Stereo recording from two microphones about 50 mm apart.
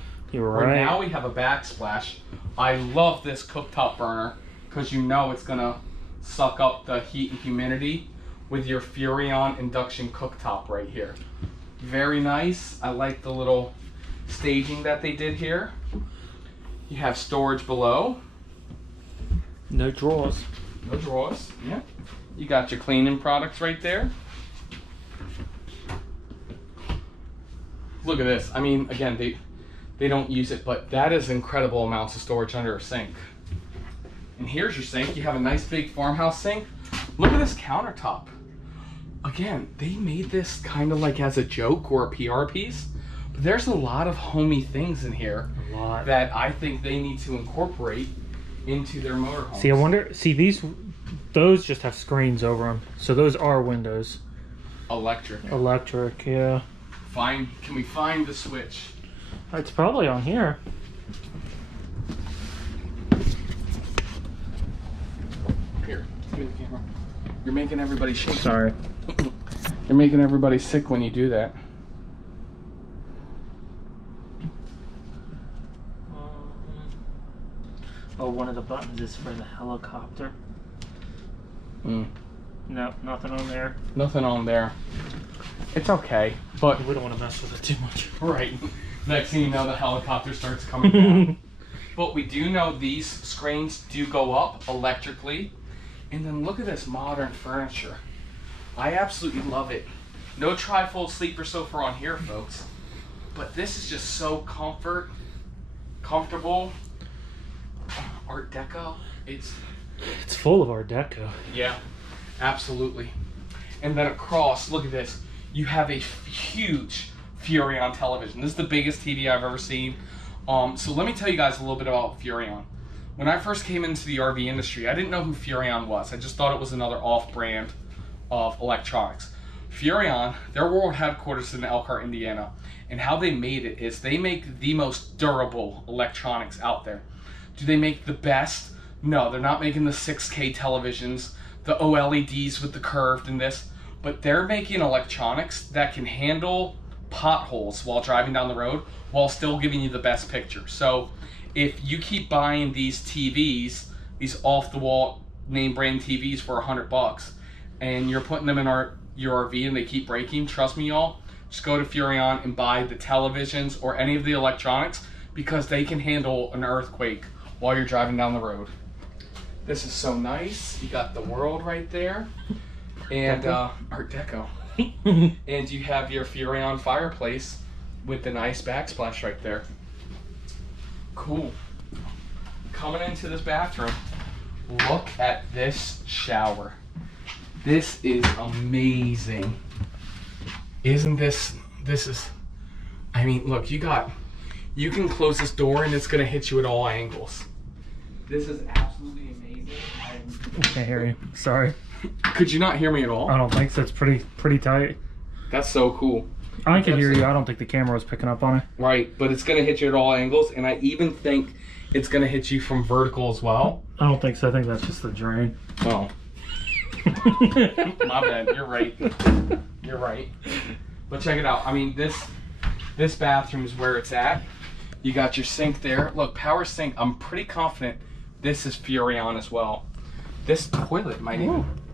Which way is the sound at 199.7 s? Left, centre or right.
Centre.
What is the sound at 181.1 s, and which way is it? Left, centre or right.
Speech, centre.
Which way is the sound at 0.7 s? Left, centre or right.
Centre.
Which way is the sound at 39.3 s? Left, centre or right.
Centre.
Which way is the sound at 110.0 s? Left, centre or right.
Left.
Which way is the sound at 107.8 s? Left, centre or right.
Centre.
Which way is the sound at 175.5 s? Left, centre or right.
Centre.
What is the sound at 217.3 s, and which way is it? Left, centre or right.
Speech, centre.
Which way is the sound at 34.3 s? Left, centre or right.
Centre.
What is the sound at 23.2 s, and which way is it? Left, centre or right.
Speech, left.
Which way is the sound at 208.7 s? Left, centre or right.
Left.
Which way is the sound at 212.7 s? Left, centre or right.
Left.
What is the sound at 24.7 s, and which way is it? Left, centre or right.
Cupboard open or close, centre.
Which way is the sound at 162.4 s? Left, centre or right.
Centre.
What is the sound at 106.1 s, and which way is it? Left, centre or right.
Speech, centre.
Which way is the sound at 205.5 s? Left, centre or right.
Left.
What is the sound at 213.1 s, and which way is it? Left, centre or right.
Speech, centre.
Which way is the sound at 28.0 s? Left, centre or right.
Centre.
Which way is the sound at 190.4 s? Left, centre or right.
Centre.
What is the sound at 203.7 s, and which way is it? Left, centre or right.
Speech, left.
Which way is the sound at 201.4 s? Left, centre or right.
Centre.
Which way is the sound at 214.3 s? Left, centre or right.
Left.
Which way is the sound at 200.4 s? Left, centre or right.
Centre.